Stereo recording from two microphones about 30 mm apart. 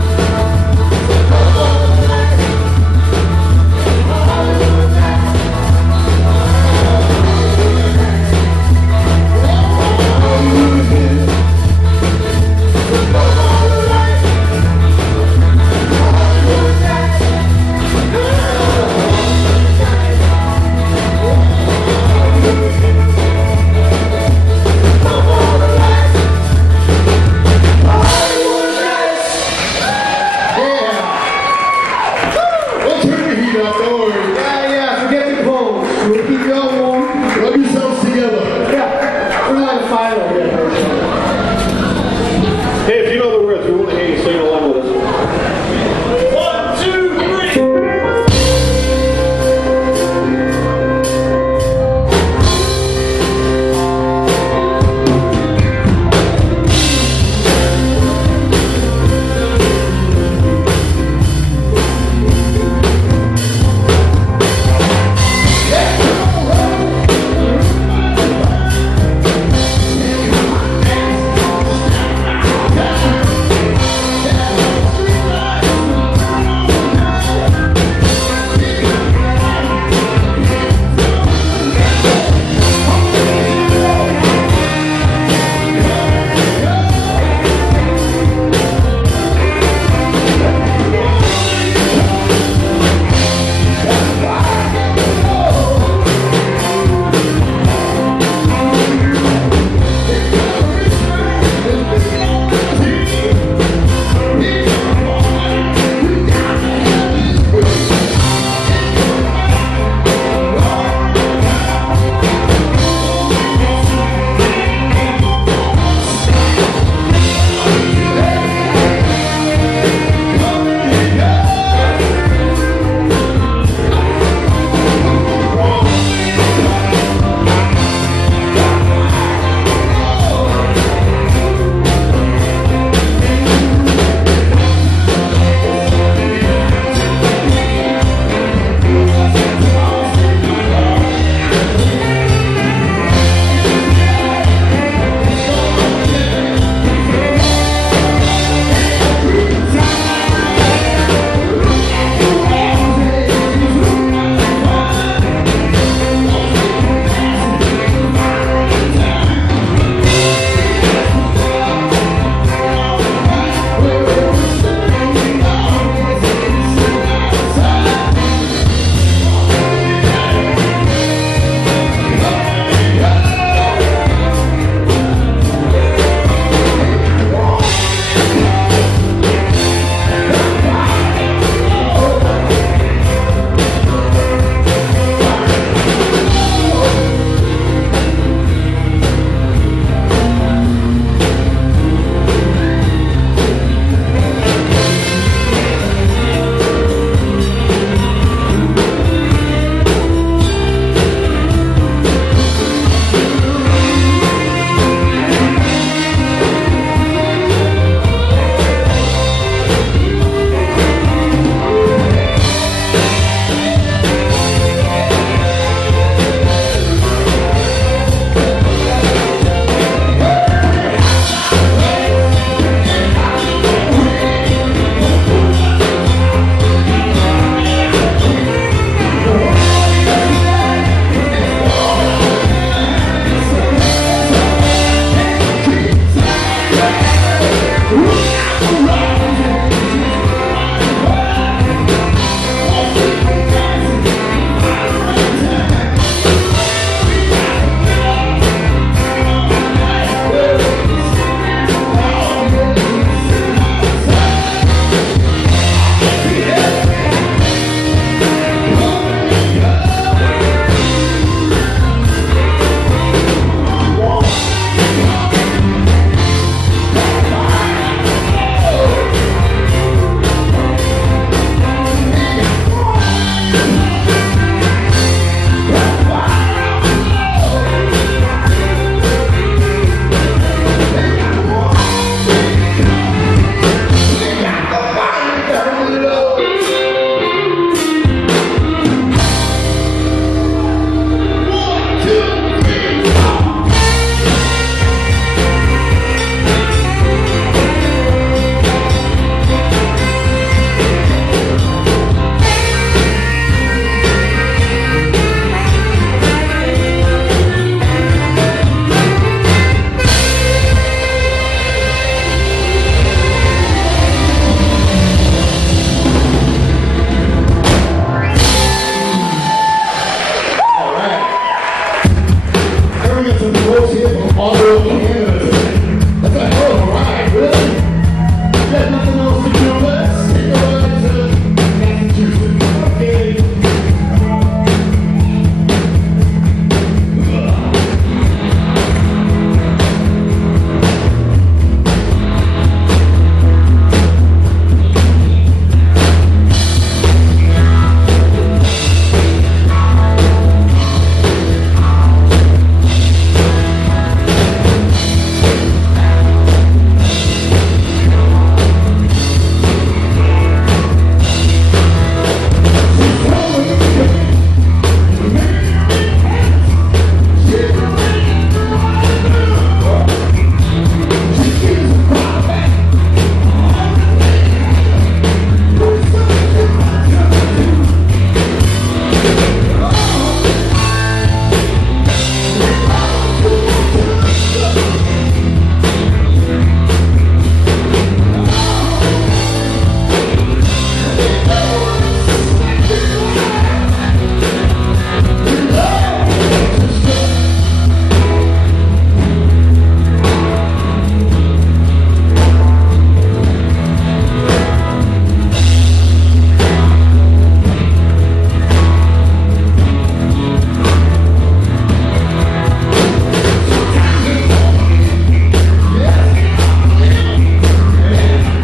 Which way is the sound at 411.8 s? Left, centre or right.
Left.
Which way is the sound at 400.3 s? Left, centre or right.
Centre.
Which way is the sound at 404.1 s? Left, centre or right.
Left.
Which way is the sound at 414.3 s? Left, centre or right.
Left.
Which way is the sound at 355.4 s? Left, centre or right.
Left.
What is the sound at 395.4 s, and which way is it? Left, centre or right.
Music, left.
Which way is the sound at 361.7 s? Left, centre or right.
Left.